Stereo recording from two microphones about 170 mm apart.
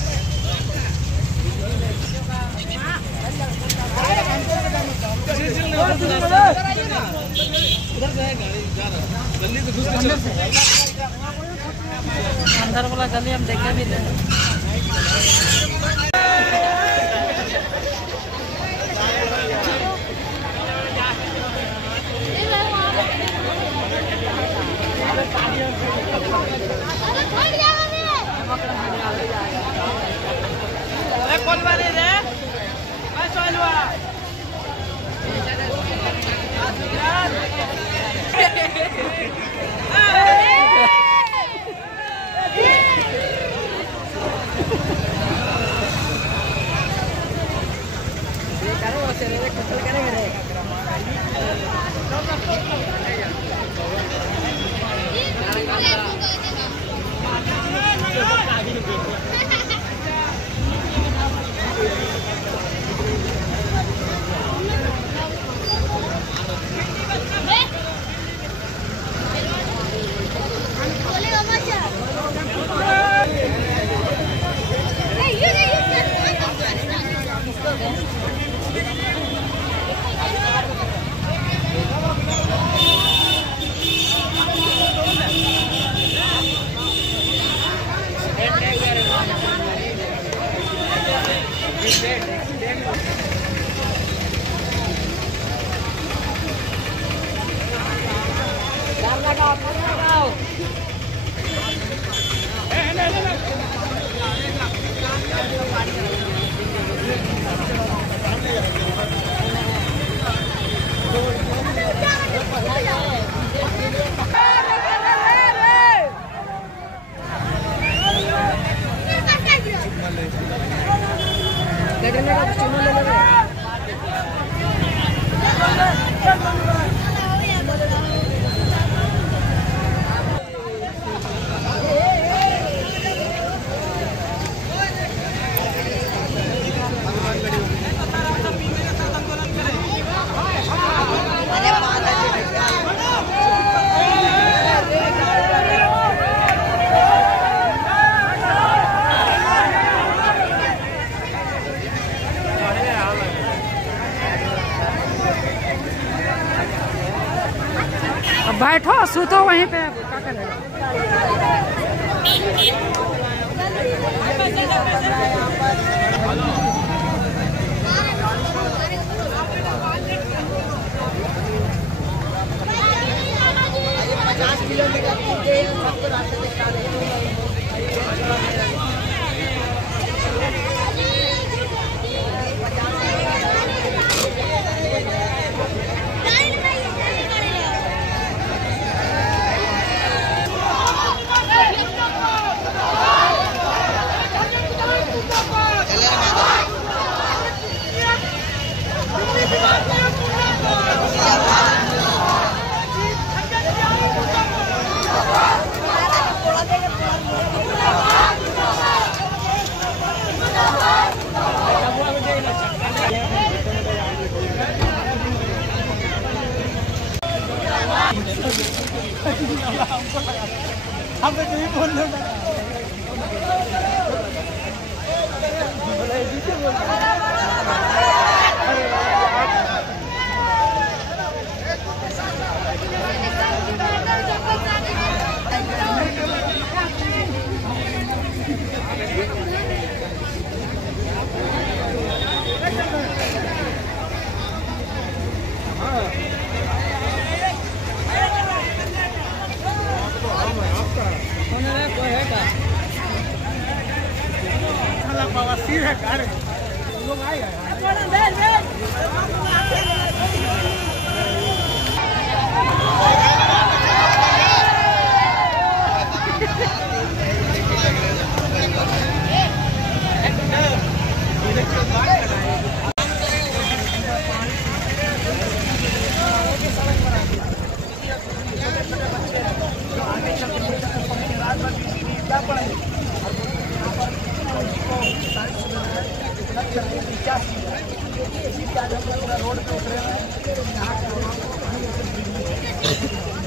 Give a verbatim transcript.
अंदर वाला गली हम देखे भी नहीं। कौन वाले रे? मैं सोलवा। बैठो सूतो वहीं पे क्या करेगा। पचास किलोमीटर सबको रास्ते दिखा हम तो यही बोल रहे हैं। बवासीर है कार लोग आए रोड पे उतरे हैं यहाँ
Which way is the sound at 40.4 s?
40° right (ahead or behind).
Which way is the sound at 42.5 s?
45° right (ahead or behind).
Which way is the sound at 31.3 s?
35° left (ahead or behind).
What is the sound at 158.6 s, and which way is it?
Speech, 10° left (ahead or behind).